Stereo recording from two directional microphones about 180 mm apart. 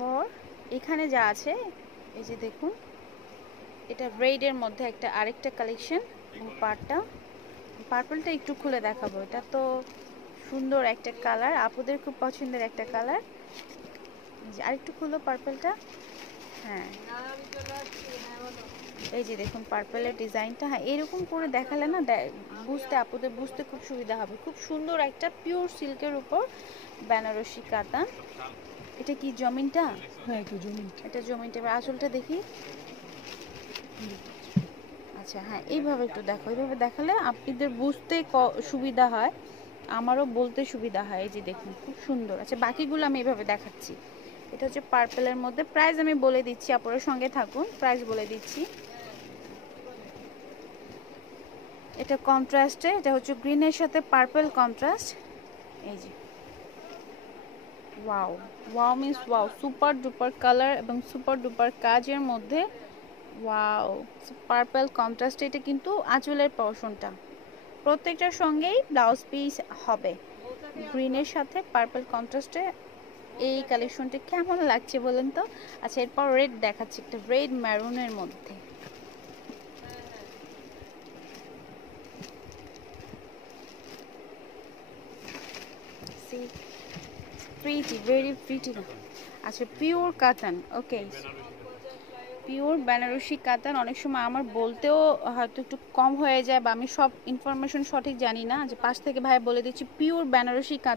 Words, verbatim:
और এখানে যা আছে এই যে দেখুন এটা রেডের মধ্যে একটা আরেকটা কালেকশন পাড়টা পার্পলটা একটু খুলে দেখাবো এটা তো সুন্দর একটা কালার আপুদের খুব পছন্দের একটা কালার এই যে আরেকটু খুলো পার্পলটা হ্যাঁ এই যে দেখুন পার্পলের ডিজাইনটা হ্যাঁ এরকম করে দেখালে না বুঝতে আপুদের বুঝতে খুব সুবিধা হবে খুব সুন্দর একটা পিওর সিল্কের উপর বেনারসি কাতান এটা কি জমিনটা হ্যাঁ এটা জমিনটা এটা জমিনটা আসলটা দেখি আচ্ছা হ্যাঁ এইভাবে একটু দেখো এইভাবে দেখালে আপনাদের বুঝতে সুবিধা হয় আমারও বলতে সুবিধা হয় এই যে দেখুন খুব সুন্দর আচ্ছা বাকিগুলো আমি এইভাবে দেখাচ্ছি এটা হচ্ছে পার্পলের মধ্যে প্রাইস আমি বলে দিচ্ছি আপনাদের সঙ্গে থাকুন প্রাইস বলে দিচ্ছি এটা কন্ট্রাস্টে এটা হচ্ছে গ্রিনের সাথে পার্পল কন্ট্রাস্ট এই যে wow wow means wow super duper colour এবং সুপার ডুপার কাজের মধ্যে ওয়াও পার্পল কন্ট্রাস্ট এটা কিন্তু আঁচলের পোরশনটা প্রত্যেকটার সঙ্গেই ব্লাউজ পিস হবে গ্রিনের সাথে পার্পল কন্ট্রাস্টে এই কালেকশনটা কেমন লাগছে বলেন তো আচ্ছা এরপর রেড দেখাচ্ছি একটা রেড ম্যারুনের মধ্যে see pretty very pretty আচ্ছা পিওর কাতান ওকে পিওর বেনারসি কাতান অনেক সময় আমার বলতেও হয়তো একটু কম হয়ে যায় বা আমি সব ইনফরমেশন সঠিক জানি না যে পাশ থেকে ভাই বলে দিচ্ছি পিওর বেনারসি কাতান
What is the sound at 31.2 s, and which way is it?
Speech, 25° left (ahead or behind).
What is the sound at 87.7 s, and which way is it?
A woman's voice, 20° left (ahead or behind).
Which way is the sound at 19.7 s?
25° left (ahead or behind).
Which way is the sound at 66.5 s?
30° left (ahead or behind).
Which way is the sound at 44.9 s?
20° left (ahead or behind).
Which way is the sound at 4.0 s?
20° left (ahead or behind).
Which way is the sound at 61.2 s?
20° left (ahead or behind).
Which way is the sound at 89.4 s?
25° left (ahead or behind).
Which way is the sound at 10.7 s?
25° left (ahead or behind).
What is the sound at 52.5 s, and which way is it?
A woman's voice, 20° left (ahead or behind).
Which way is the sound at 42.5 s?
20° left (ahead or behind).